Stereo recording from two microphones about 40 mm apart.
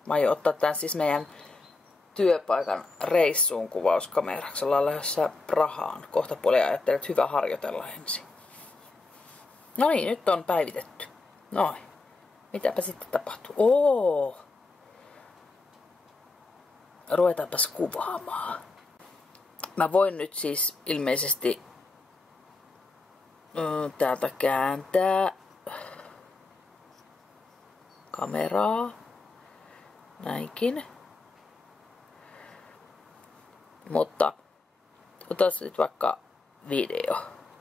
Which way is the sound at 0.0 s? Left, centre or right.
Left.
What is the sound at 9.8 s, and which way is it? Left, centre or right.
Speech, left.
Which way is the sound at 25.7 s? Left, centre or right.
Left.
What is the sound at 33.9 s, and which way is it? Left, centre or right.
Speech, left.